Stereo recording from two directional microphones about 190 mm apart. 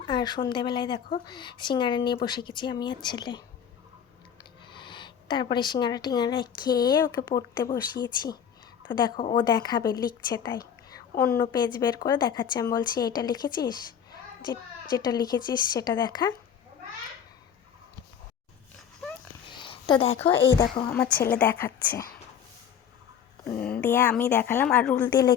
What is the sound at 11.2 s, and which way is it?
A woman's voice, 10° left (ahead or behind).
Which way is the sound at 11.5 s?
20° left (ahead or behind).